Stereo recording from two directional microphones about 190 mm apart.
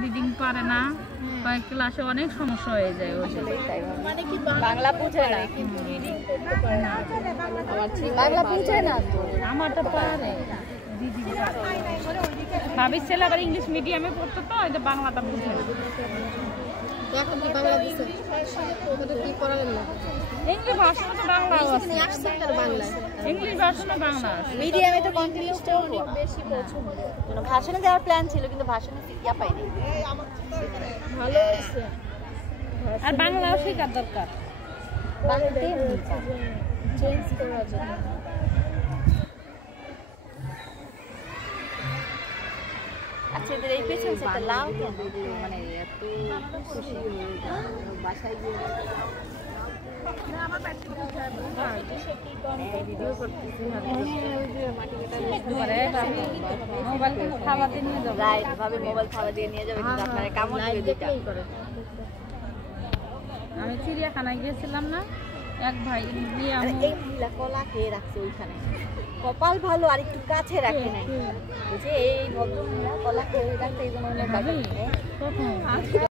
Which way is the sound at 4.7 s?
5° right (ahead or behind).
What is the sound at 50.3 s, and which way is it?
Speech, 15° right (ahead or behind).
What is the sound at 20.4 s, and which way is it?
A woman's voice, 15° right (ahead or behind).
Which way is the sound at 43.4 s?
10° right (ahead or behind).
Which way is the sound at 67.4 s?
30° right (ahead or behind).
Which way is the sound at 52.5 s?
10° right (ahead or behind).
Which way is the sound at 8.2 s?
15° left (ahead or behind).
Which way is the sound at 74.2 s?
20° right (ahead or behind).